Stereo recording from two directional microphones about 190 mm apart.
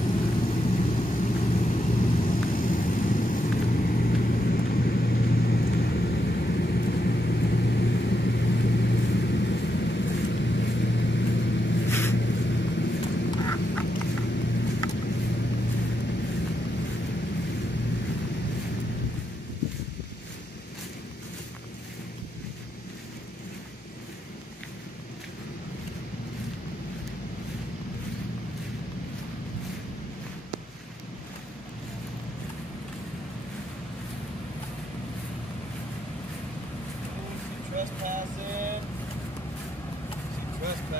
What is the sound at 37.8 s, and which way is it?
Vehicle, 45° right (ahead or behind).